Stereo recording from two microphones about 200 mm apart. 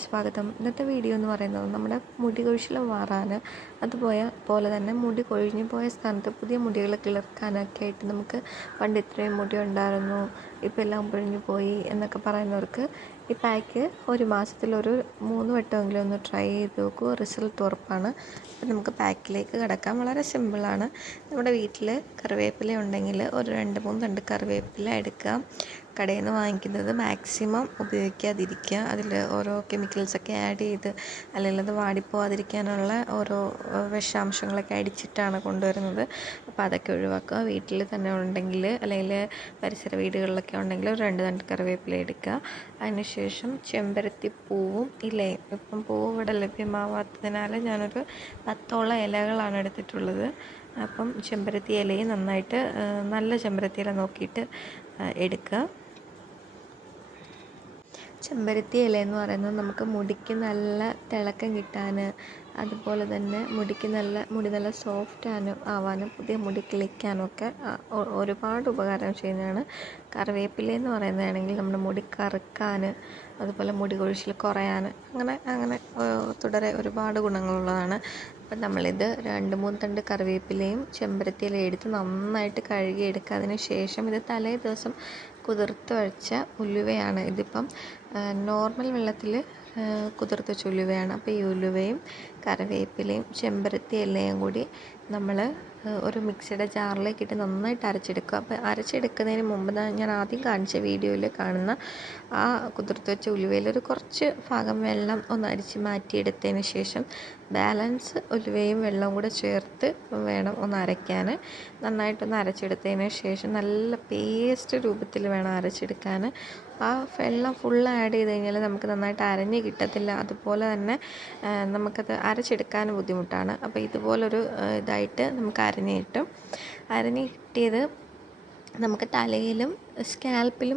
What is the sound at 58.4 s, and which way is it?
A woman's voice, 5° right (ahead or behind).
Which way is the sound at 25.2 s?
Centre (ahead or behind).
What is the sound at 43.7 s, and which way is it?
A woman's voice, centre (ahead or behind).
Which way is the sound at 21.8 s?
Centre (ahead or behind).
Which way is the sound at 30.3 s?
Centre (ahead or behind).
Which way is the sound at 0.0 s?
5° right (ahead or behind).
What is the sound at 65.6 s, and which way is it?
Speech, 5° right (ahead or behind).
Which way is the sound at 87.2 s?
Centre (ahead or behind).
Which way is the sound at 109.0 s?
Centre (ahead or behind).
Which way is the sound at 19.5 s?
5° right (ahead or behind).